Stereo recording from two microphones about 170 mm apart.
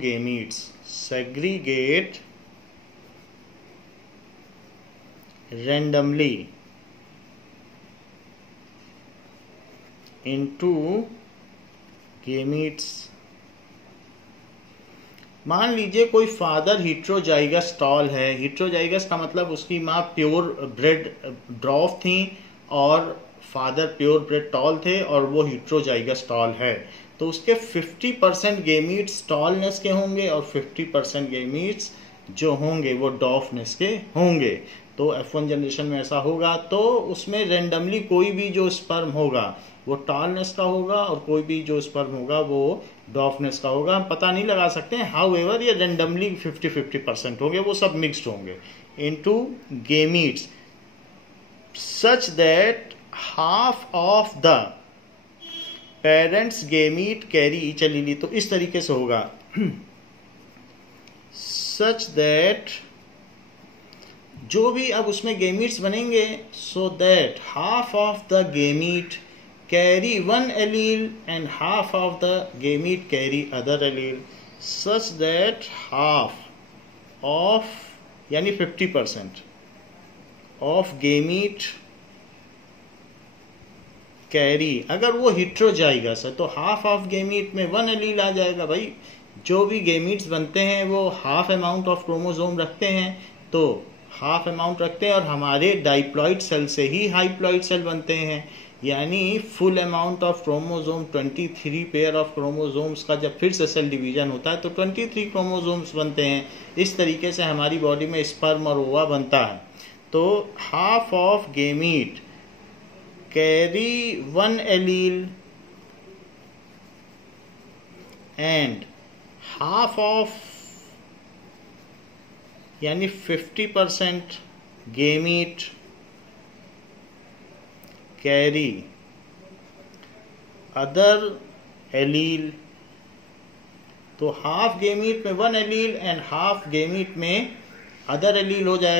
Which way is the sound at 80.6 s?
50° left (ahead or behind).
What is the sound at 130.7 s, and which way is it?
A man's voice, 50° left (ahead or behind).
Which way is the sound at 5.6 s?
50° left (ahead or behind).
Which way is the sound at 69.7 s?
45° left (ahead or behind).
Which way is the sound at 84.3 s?
50° left (ahead or behind).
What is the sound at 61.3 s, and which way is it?
A man's voice, 55° left (ahead or behind).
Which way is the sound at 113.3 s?
50° left (ahead or behind).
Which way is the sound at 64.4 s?
45° left (ahead or behind).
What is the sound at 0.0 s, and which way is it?
Speech, 45° left (ahead or behind).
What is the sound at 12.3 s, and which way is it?
Speech, 50° left (ahead or behind).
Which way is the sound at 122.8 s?
50° left (ahead or behind).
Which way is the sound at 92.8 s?
40° left (ahead or behind).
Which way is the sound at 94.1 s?
40° left (ahead or behind).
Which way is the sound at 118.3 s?
50° left (ahead or behind).